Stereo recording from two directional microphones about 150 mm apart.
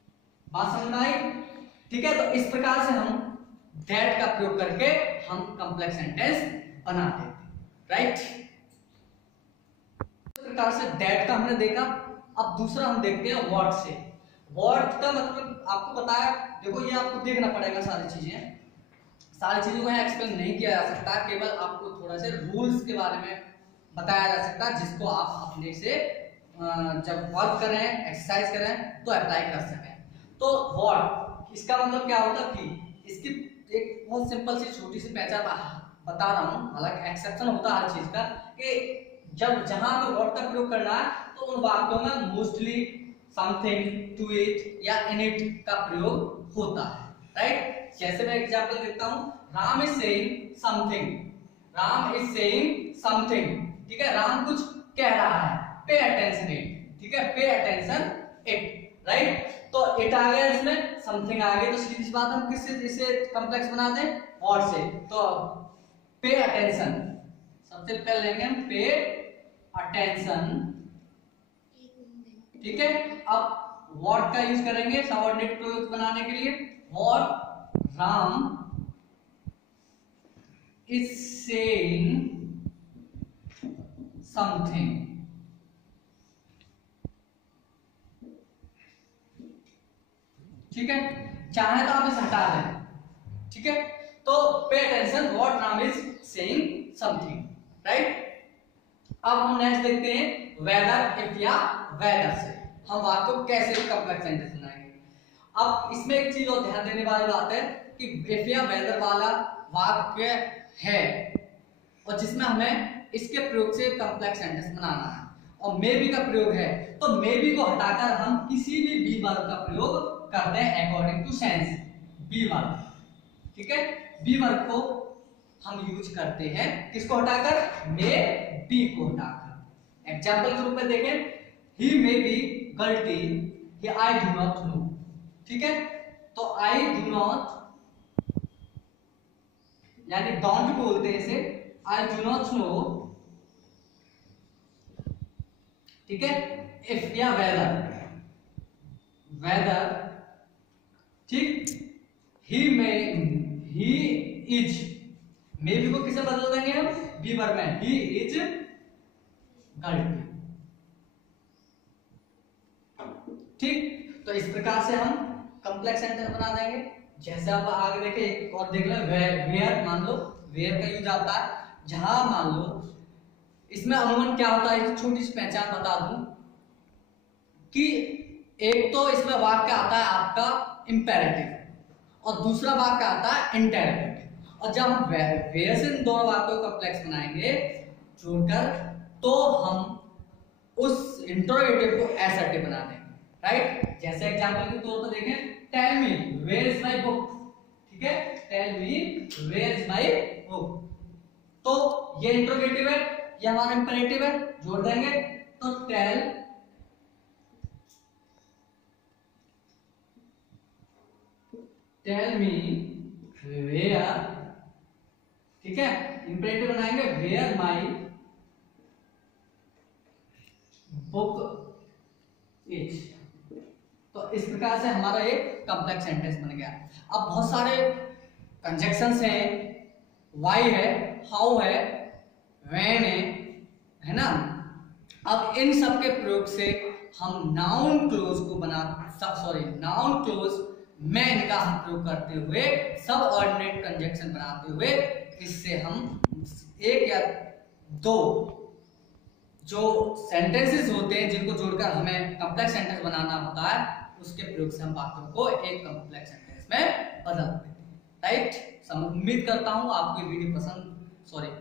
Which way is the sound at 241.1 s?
5° right (ahead or behind).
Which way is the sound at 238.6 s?
5° right (ahead or behind).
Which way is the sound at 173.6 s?
5° right (ahead or behind).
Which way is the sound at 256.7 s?
Centre (ahead or behind).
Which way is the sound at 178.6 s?
Centre (ahead or behind).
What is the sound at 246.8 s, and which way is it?
A man's voice, 5° right (ahead or behind).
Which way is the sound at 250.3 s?
Centre (ahead or behind).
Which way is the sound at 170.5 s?
Centre (ahead or behind).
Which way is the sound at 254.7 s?
Centre (ahead or behind).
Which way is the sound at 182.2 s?
5° right (ahead or behind).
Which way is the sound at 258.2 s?
Centre (ahead or behind).